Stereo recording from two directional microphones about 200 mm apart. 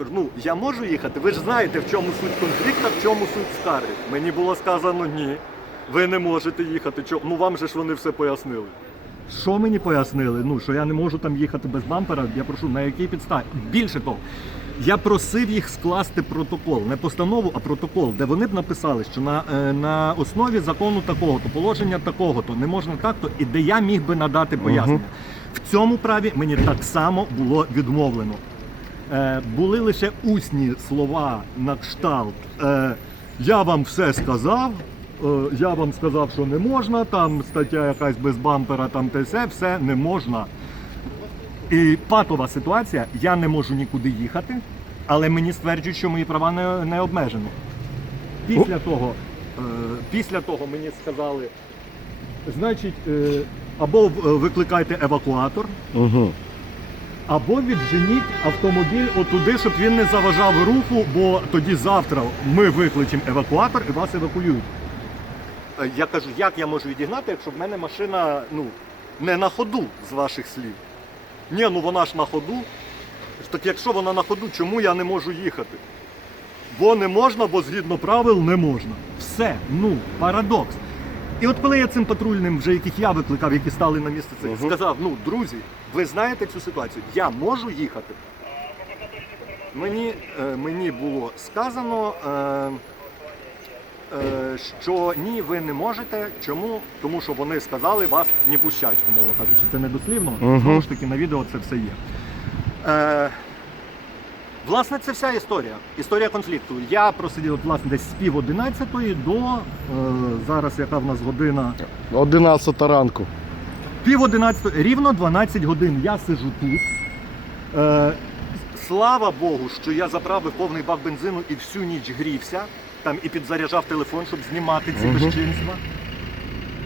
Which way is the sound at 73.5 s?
5° left (ahead or behind).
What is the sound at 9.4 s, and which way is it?
A man's voice, 5° left (ahead or behind).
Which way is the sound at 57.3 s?
5° left (ahead or behind).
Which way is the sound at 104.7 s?
Centre (ahead or behind).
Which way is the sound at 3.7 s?
Centre (ahead or behind).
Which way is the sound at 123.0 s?
Centre (ahead or behind).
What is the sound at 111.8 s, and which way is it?
Speech, 25° left (ahead or behind).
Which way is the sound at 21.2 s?
Centre (ahead or behind).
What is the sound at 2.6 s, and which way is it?
Speech, 50° left (ahead or behind).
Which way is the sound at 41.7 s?
10° left (ahead or behind).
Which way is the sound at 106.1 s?
Centre (ahead or behind).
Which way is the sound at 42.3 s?
5° left (ahead or behind).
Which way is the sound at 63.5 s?
Centre (ahead or behind).